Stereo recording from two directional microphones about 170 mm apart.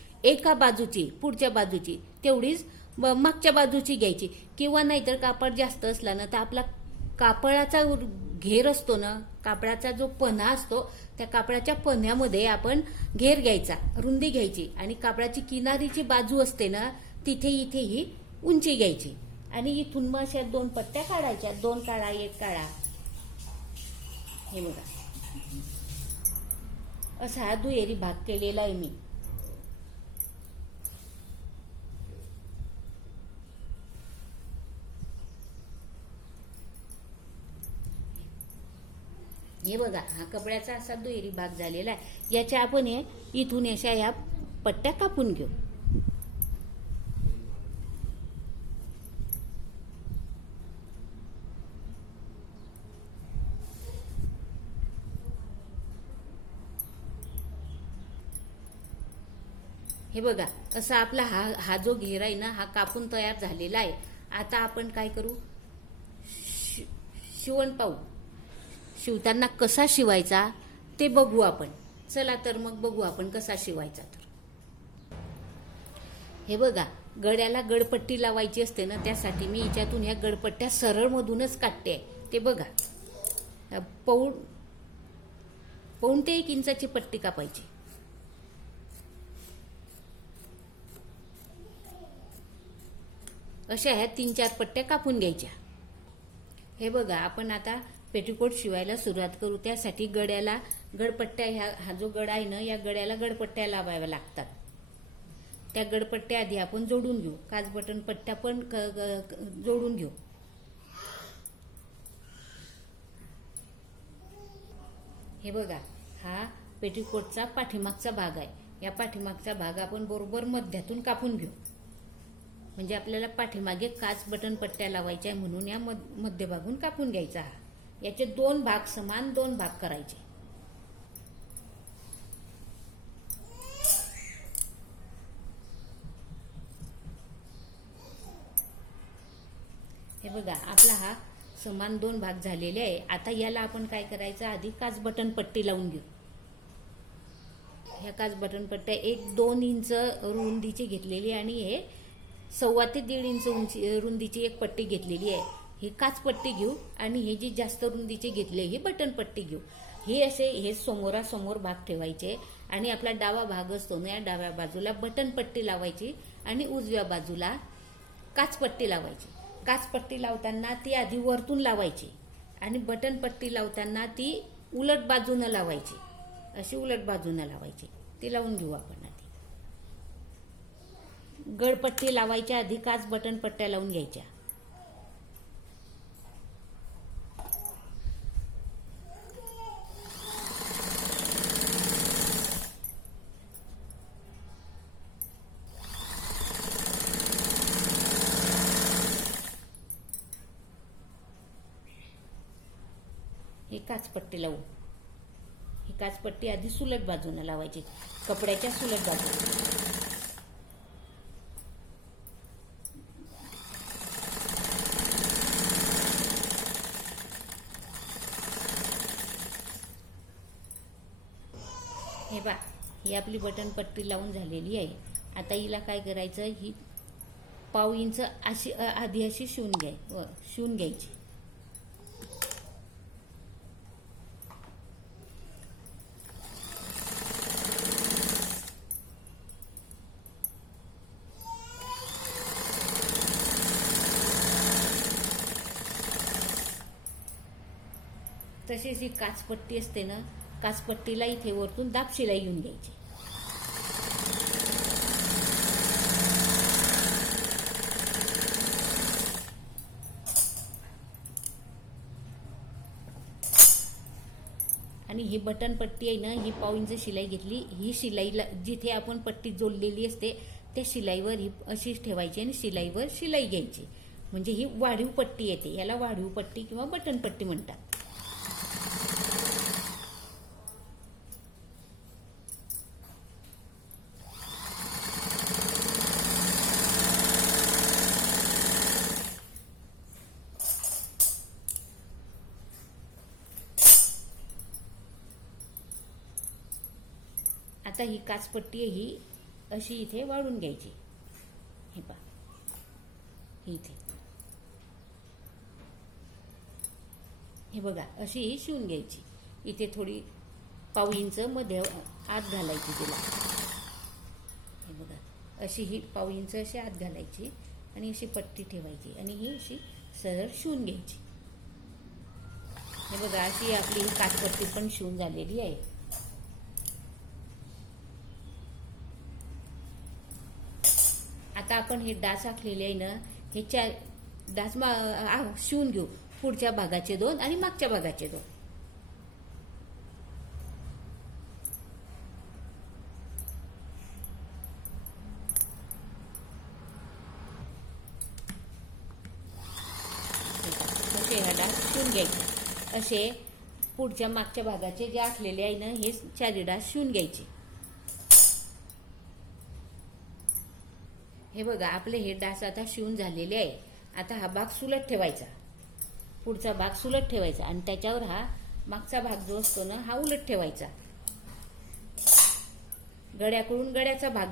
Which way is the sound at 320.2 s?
40° right (ahead or behind).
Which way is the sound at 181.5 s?
35° right (ahead or behind).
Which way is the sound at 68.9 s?
50° right (ahead or behind).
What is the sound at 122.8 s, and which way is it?
A woman's voice, 50° right (ahead or behind).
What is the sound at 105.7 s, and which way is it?
Speech, 50° right (ahead or behind).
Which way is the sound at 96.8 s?
55° right (ahead or behind).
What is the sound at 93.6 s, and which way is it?
A woman's voice, 55° right (ahead or behind).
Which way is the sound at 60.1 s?
55° right (ahead or behind).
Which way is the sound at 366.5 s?
40° right (ahead or behind).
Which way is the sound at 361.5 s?
55° right (ahead or behind).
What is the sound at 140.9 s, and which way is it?
A woman's voice, 50° right (ahead or behind).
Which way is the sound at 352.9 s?
40° right (ahead or behind).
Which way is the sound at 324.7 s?
35° right (ahead or behind).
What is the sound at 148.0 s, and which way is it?
A woman's voice, 50° right (ahead or behind).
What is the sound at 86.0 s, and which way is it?
A woman's voice, 50° right (ahead or behind).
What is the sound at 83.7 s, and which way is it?
A woman's voice, 50° right (ahead or behind).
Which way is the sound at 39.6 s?
55° right (ahead or behind).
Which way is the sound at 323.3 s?
50° right (ahead or behind).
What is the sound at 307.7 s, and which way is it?
A woman's voice, 40° right (ahead or behind).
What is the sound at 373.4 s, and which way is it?
A woman's voice, 50° right (ahead or behind).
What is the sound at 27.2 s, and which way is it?
A woman's voice, 40° right (ahead or behind).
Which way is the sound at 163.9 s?
50° right (ahead or behind).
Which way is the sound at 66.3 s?
50° right (ahead or behind).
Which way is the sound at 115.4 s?
50° right (ahead or behind).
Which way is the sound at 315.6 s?
50° right (ahead or behind).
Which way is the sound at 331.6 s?
45° right (ahead or behind).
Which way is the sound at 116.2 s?
40° right (ahead or behind).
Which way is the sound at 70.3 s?
60° right (ahead or behind).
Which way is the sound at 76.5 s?
50° right (ahead or behind).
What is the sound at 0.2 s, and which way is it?
A woman's voice, 55° right (ahead or behind).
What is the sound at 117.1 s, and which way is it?
A woman's voice, 40° right (ahead or behind).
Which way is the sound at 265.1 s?
40° right (ahead or behind).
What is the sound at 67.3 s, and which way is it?
A woman's voice, 50° right (ahead or behind).